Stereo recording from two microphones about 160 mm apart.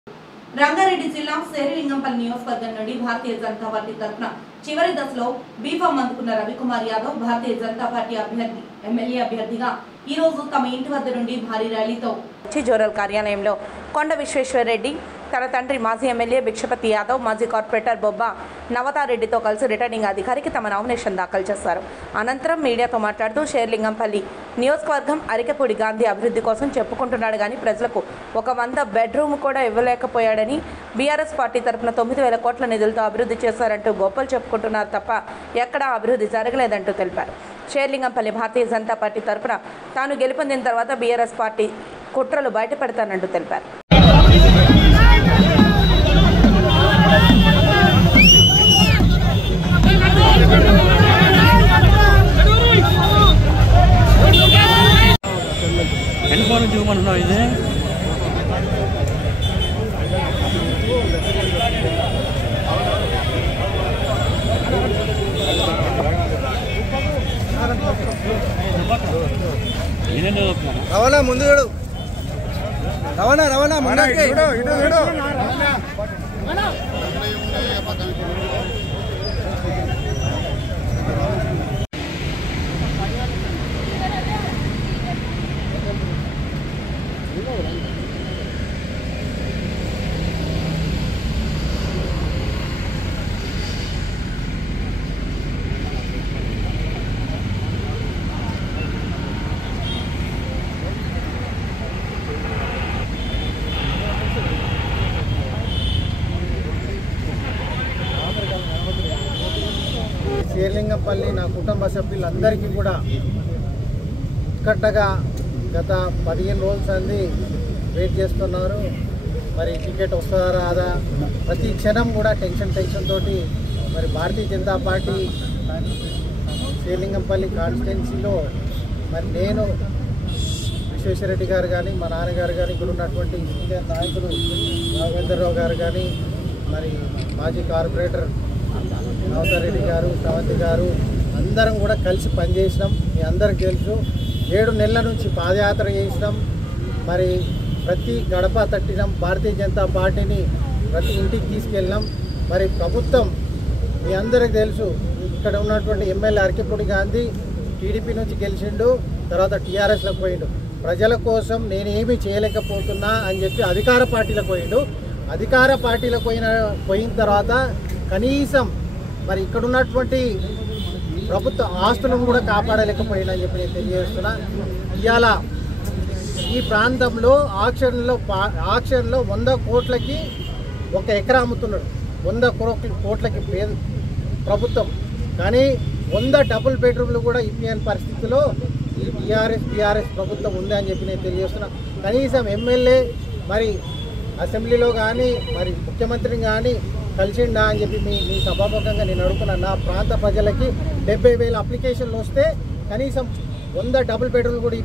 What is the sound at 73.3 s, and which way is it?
Speech, 40° right (ahead or behind).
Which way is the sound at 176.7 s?
5° left (ahead or behind).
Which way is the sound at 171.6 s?
Centre (ahead or behind).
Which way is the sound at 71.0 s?
25° right (ahead or behind).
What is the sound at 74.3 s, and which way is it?
Speech, 15° left (ahead or behind).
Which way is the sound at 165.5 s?
Centre (ahead or behind).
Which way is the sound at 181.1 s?
Centre (ahead or behind).